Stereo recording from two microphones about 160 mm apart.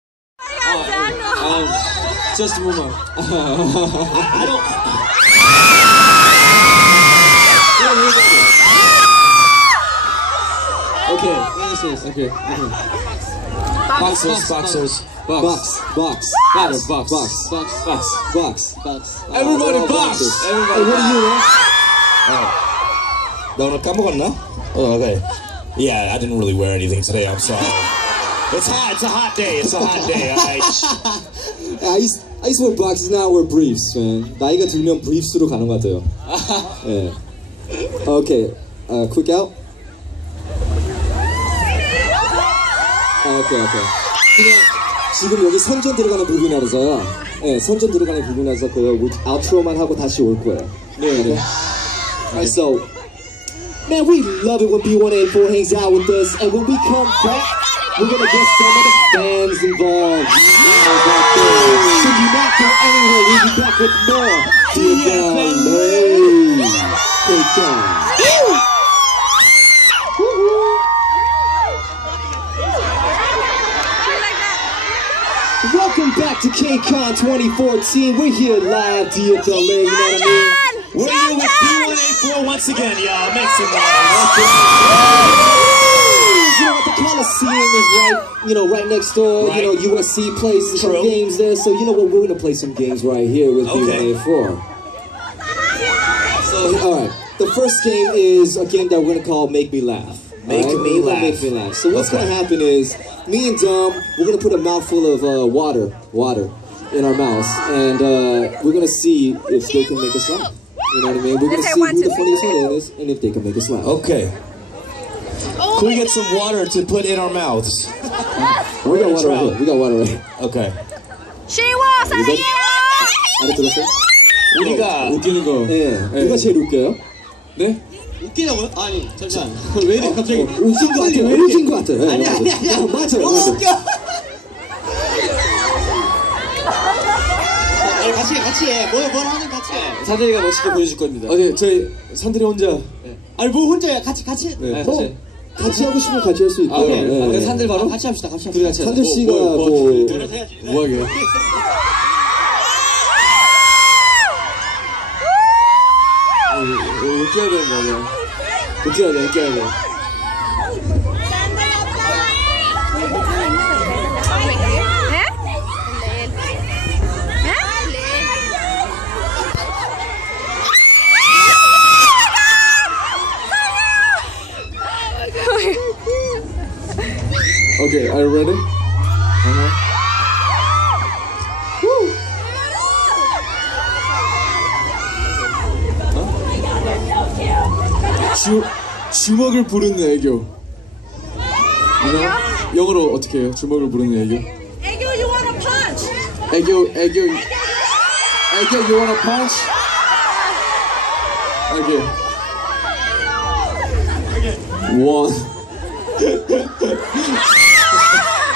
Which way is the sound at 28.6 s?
30° left (ahead or behind).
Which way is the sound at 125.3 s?
35° left (ahead or behind).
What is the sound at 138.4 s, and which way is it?
Speech, 55° left (ahead or behind).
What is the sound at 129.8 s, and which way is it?
Speech, 30° left (ahead or behind).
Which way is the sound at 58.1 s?
15° left (ahead or behind).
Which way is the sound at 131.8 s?
30° left (ahead or behind).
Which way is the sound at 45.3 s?
35° left (ahead or behind).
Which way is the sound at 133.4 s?
30° left (ahead or behind).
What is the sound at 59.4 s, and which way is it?
Music, 60° left (ahead or behind).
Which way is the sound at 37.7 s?
30° left (ahead or behind).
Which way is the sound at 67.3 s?
50° left (ahead or behind).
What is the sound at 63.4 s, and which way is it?
Music, 50° left (ahead or behind).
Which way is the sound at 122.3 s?
50° left (ahead or behind).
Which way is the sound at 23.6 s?
35° left (ahead or behind).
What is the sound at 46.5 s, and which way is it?
Speech, 35° left (ahead or behind).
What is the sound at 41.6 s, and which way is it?
Music, 50° left (ahead or behind).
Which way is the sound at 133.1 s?
5° left (ahead or behind).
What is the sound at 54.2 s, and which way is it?
Music, 55° left (ahead or behind).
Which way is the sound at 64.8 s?
45° left (ahead or behind).